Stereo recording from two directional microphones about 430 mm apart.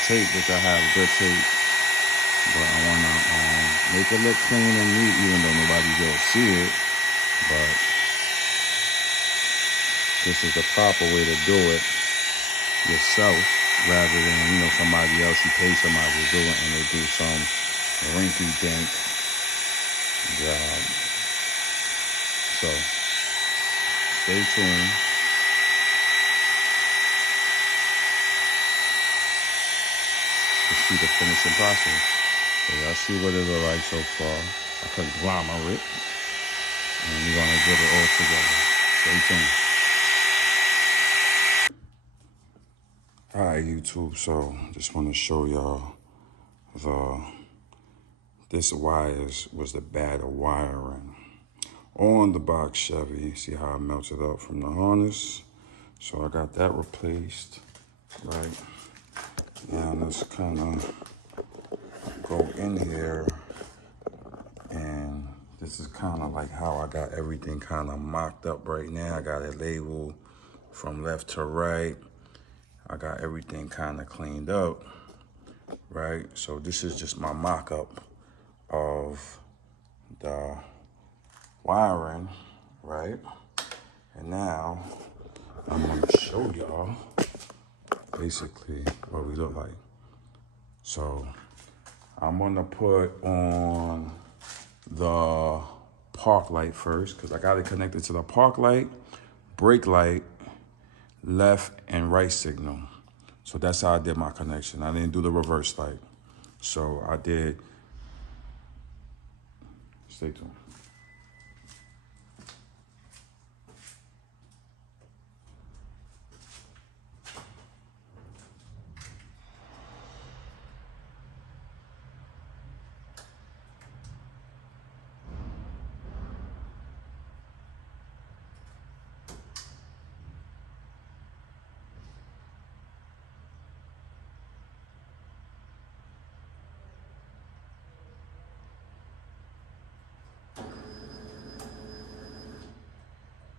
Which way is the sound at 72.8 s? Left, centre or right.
Centre.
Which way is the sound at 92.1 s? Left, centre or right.
Right.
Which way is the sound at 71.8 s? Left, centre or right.
Centre.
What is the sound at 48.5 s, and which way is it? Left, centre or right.
Speech, right.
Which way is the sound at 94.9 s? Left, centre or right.
Centre.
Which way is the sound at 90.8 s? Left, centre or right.
Centre.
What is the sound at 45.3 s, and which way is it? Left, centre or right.
Speech, right.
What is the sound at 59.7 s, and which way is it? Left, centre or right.
Speech, right.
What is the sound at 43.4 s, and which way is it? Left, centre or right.
Speech, right.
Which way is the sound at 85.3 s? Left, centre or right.
Right.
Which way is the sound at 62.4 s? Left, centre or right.
Centre.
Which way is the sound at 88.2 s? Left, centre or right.
Centre.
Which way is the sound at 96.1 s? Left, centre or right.
Centre.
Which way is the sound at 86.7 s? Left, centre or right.
Centre.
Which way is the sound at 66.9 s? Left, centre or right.
Centre.